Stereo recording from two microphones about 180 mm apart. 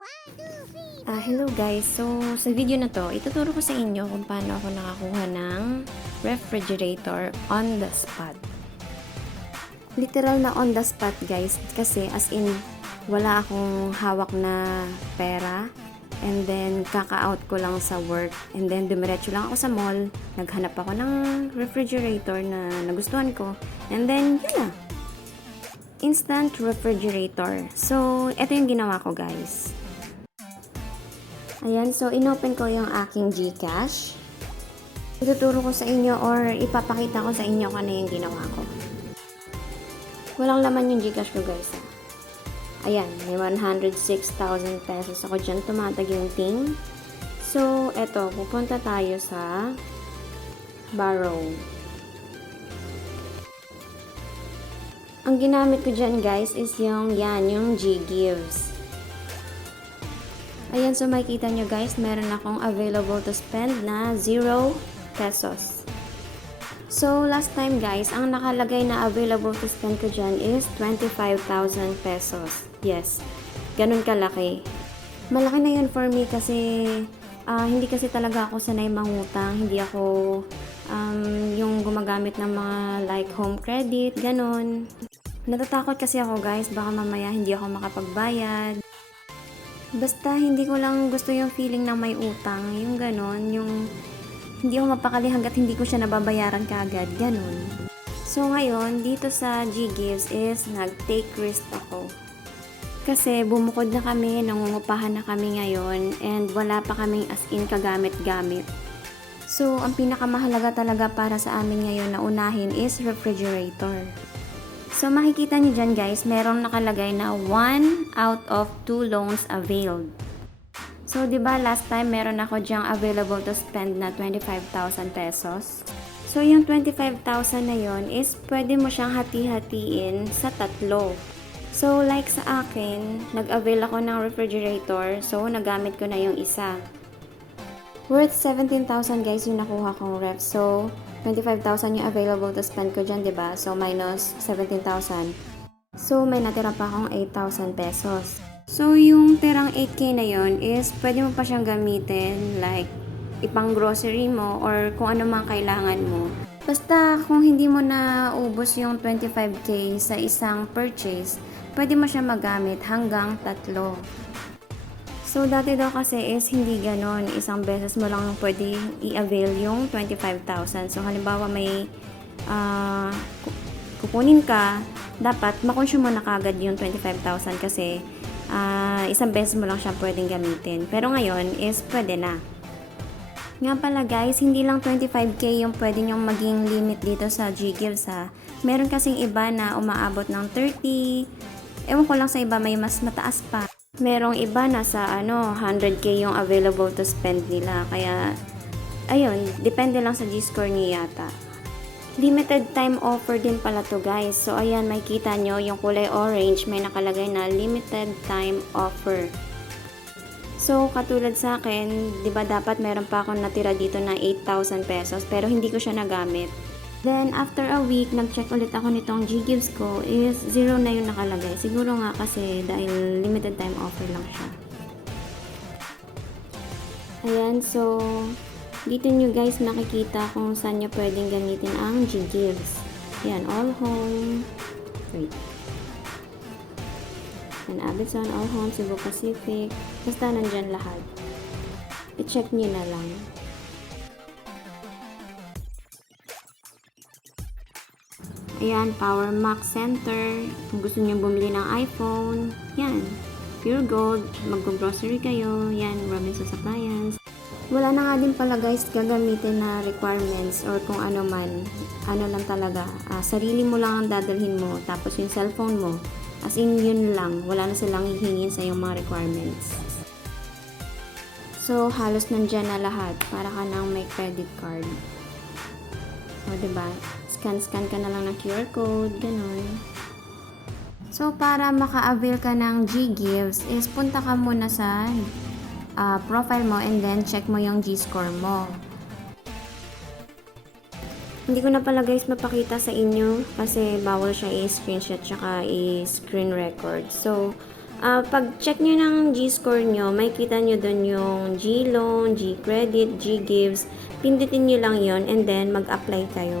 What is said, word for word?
Uh, hello guys, so sa video na to, ituturo ko sa inyo kung paano ako nakakuha ng refrigerator on the spot. Literal na on the spot guys, kasi as in wala akong hawak na pera, and then kaka-out ko lang sa work, and then dumiretso lang ako sa mall, naghanap ako ng refrigerator na nagustuhan ko, and then yun na, instant refrigerator. So ito yung ginawa ko guys. Ayan, so inopen ko yung aking GCash. Ituturo ko sa inyo or ipapakita ko sa inyo kung ano yung ginawa ko. Walang laman yung GCash ko guys. Ha? Ayan, may one hundred six thousand pesos ako dyan tumataginting. So, eto, pupunta tayo sa borrow. Ang ginamit ko dyan guys is yung, yan, yung G-Gives. Ayan, so makikita nyo guys, meron akong available to spend na zero pesos. So, last time guys, ang nakalagay na available to spend ko dyan is twenty-five thousand pesos. Yes, ganun kalaki. Malaki na yun for me kasi uh, hindi kasi talaga ako sanay mangutang. Hindi ako um, yung gumagamit ng mga like home credit, ganun. Natatakot kasi ako guys, baka mamaya hindi ako makapagbayad. Basta hindi ko lang gusto yung feeling ng may utang, yung ganon, yung hindi ako mapakali hanggat hindi ko siya nababayaran kaagad, ganon. So ngayon, dito sa G-Gives is nag-take risk ako. Kasi bumukod na kami, nangungupahan na kami ngayon, and wala pa kaming as in kagamit-gamit. So ang pinakamahalaga talaga para sa amin ngayon na unahin is refrigerator. So, makikita niyo dyan guys, merong nakalagay na one out of two loans availed. So, diba last time meron ako dyang available to spend na twenty-five thousand pesos. So, yung twenty-five thousand na yon is pwede mo siyang hati-hatiin sa tatlo. So, like sa akin, nag-avail ako ng refrigerator. So, nagamit ko na yung isa. Worth seventeen thousand guys yung nakuha kong ref. So, twenty-five thousand yung available to spend ko dyan, diba? So, minus seventeen thousand. So, may natira pa akong eight thousand pesos. So, yung tirang eight K na yon is pwede mo pa siyang gamitin like ipang grocery mo or kung ano mang kailangan mo. Basta kung hindi mo na ubos yung twenty-five K sa isang purchase, pwede mo siya magamit hanggang tatlo. So, dati daw kasi is hindi ganon. Isang beses mo lang pwede i-avail yung twenty-five thousand. So, halimbawa may uh, kukunin ka, dapat makonsume mo na kagad yung twenty-five thousand kasi uh, isang beses mo lang siya pwedeng gamitin. Pero ngayon is pwede na. Nga pala guys, hindi lang twenty-five K yung pwede nyong maging limit dito sa Ggives ha. Meron kasing iba na umaabot ng thirty. Ewan ko lang sa iba, may mas mataas pa. Merong iba na sa ano, one hundred K yung available to spend nila. Kaya, ayun, depende lang sa G-score niyo yata. Limited time offer din pala to guys. So, ayan, makikita nyo yung kulay orange, may nakalagay na limited time offer. So, katulad sa akin, di ba dapat meron pa akong natira dito na eight thousand pesos, pero hindi ko siya nagamit. Then, after a week, nag-check ulit ako nitong Ggives ko, is zero na yung nakalagay. Siguro nga kasi dahil limited time offer lang siya. Ayan, so, dito nyo guys makikita kung saan nyo pwedeng gamitin ang Ggives. Ayan, all home. Wait. And Abidson, all home, Cebu Pacific. Basta nandyan lahat. I-check nyo na lang. Ayan, Power Max Center. Kung gusto nyo bumili ng iPhone. Yan. Pure Gold. Mag-grocery kayo. Yan, Robinsons Appliance. Wala na nga din pala guys gagamitin na requirements or kung ano man. Ano lang talaga. Uh, sarili mo lang ang dadalhin mo. Tapos yung cellphone mo. As in, yun lang. Wala na silang hihingin sa yung mga requirements. So, halos nandyan na lahat. Para ka nang may credit card. O, diba? Scan-scan ka na lang ng Q R code. Ganon. So, para maka-avail ka ng Ggives, is punta ka muna sa uh, profile mo and then check mo yung G-score mo. Hindi ko na pala guys mapakita sa inyo kasi bawal siya i-screenshot tsaka i-screen record. So, uh, pag check nyo ng G-score nyo, makikita nyo dun yung G-loan, G-credit, Ggives. Pindutin nyo lang yon and then mag-apply kayo.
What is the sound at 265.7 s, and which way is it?
A woman's voice, centre (ahead or behind).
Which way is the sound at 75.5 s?
15° left (ahead or behind).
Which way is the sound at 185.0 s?
20° left (ahead or behind).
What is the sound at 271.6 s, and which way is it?
A woman's voice, 5° left (ahead or behind).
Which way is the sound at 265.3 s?
10° left (ahead or behind).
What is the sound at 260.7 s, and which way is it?
A woman's voice, 10° left (ahead or behind).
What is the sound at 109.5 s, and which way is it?
A woman's voice, 15° left (ahead or behind).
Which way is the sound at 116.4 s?
Centre (ahead or behind).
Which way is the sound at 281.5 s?
15° left (ahead or behind).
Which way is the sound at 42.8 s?
10° left (ahead or behind).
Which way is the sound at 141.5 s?
20° left (ahead or behind).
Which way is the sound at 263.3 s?
15° left (ahead or behind).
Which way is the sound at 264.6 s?
Centre (ahead or behind).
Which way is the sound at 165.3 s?
15° left (ahead or behind).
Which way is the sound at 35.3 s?
10° left (ahead or behind).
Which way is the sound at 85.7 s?
15° left (ahead or behind).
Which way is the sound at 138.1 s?
20° left (ahead or behind).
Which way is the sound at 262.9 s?
Centre (ahead or behind).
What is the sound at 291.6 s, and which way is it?
A woman's voice, 10° left (ahead or behind).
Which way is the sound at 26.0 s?
15° left (ahead or behind).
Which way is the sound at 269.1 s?
5° left (ahead or behind).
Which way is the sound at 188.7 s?
15° left (ahead or behind).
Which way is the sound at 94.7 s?
10° left (ahead or behind).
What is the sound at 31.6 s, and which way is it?
Speech, 10° left (ahead or behind).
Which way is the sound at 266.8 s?
10° left (ahead or behind).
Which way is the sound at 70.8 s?
Centre (ahead or behind).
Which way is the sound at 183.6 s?
10° left (ahead or behind).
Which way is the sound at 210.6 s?
5° left (ahead or behind).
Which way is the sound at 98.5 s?
10° left (ahead or behind).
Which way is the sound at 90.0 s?
15° left (ahead or behind).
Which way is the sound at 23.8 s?
10° left (ahead or behind).